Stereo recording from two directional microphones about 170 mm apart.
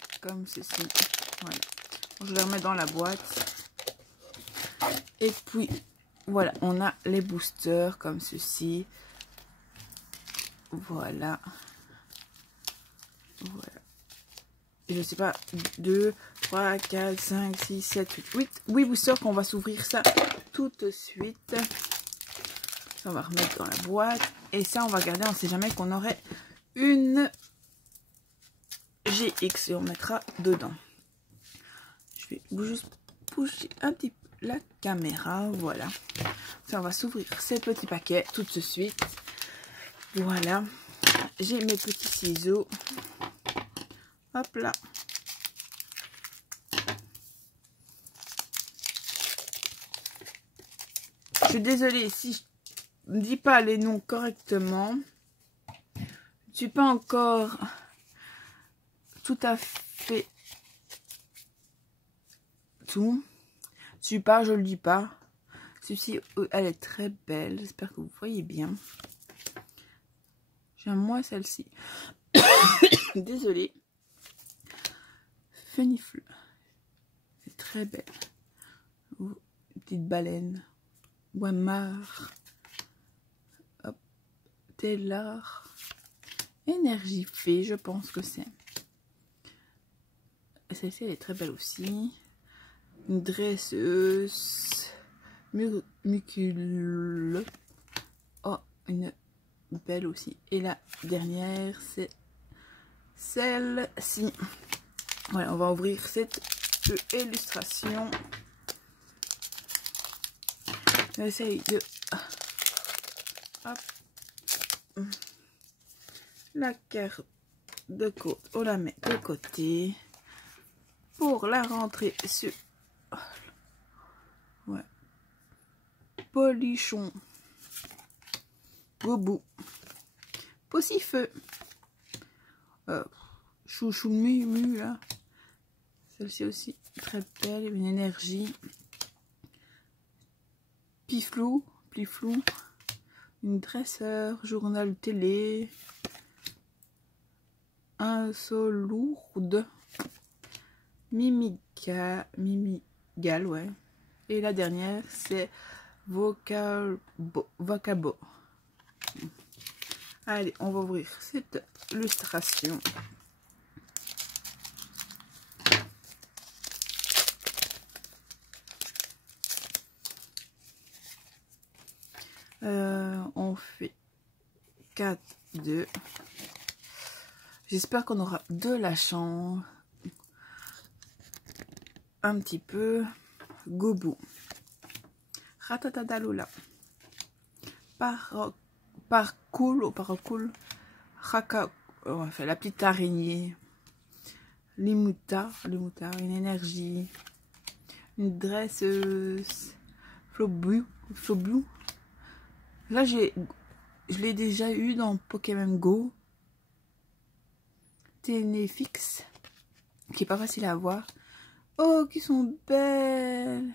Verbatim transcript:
comme ceci. Voilà. Donc, je les remets dans la boîte. Et puis, voilà, on a les boosters comme ceci. Voilà. Voilà. Et je sais pas, deux, trois, quatre, cinq, six, sept, huit, huit, huit boosters qu'on va s'ouvrir ça tout de suite. Ça, on va remettre dans la boîte. Et ça, on va garder, on ne sait jamais qu'on aurait une G X et on mettra dedans. Je vais juste bouger un petit peu la caméra. Voilà. Ça, on va s'ouvrir ces petits paquets tout de suite. Voilà. J'ai mes petits ciseaux. Hop là. Je suis désolée si je ne dis pas les noms correctement. Je ne suis pas encore tout à fait tout. Je suis pas, je le dis pas. Ceci, elle est très belle. J'espère que vous voyez bien. J'aime moins celle-ci. Désolée. Fenifle. C'est très belle. Oh, une petite baleine. Wamar. Hop. Tellar. Énergie fée, je pense que c'est. Celle-ci, elle est très belle aussi. Une dresseuse. Mucule. Oh, une belle aussi. Et la dernière, c'est celle-ci. Voilà, on va ouvrir cette illustration. J'essaye de hop, la carte de code, on la met de côté pour la rentrer sur ouais. Polichon, Boubou, Poussifeu, euh, Chouchou Mumu là. Celle-ci aussi très belle, une énergie. Piflou, Pliflou, une dresseur, journal télé, un sol lourde, Mimica, Mimigal, ouais. Et la dernière, c'est Vocabo, Vocabo. Allez, on va ouvrir cette illustration. Euh, on fait quatre, deux. J'espère qu'on aura de la chance. Un petit peu. Goubou. Ratatadalola. Par, parcoul ou paracoul. Raka. On va faire la petite araignée. Limuta. Limuta. Une énergie. Une dresseuse. Flobu. Flobu. Là, j'ai, je l'ai déjà eu dans Pokémon Go. Ténéfix, qui est pas facile à voir. Oh, qui sont belles.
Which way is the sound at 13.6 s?
20° left (ahead or behind).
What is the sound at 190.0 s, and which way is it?
Speech, 20° left (ahead or behind).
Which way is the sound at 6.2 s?
20° left (ahead or behind).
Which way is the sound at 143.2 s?
20° left (ahead or behind).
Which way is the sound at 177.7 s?
20° left (ahead or behind).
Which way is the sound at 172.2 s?
20° left (ahead or behind).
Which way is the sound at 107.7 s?
20° left (ahead or behind).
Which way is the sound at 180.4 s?
15° left (ahead or behind).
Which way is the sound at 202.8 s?
15° left (ahead or behind).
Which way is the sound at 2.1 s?
15° left (ahead or behind).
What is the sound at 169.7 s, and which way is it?
Crumpling, 60° left (ahead or behind).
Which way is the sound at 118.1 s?
Centre (ahead or behind).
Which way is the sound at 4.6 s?
25° left (ahead or behind).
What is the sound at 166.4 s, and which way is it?
Tearing, centre (ahead or behind).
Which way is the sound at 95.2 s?
25° left (ahead or behind).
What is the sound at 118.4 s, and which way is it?
Speech, 10° left (ahead or behind).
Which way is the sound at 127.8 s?
20° right (ahead or behind).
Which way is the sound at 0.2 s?
10° left (ahead or behind).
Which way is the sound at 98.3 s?
20° left (ahead or behind).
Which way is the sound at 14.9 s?
15° left (ahead or behind).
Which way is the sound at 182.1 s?
20° left (ahead or behind).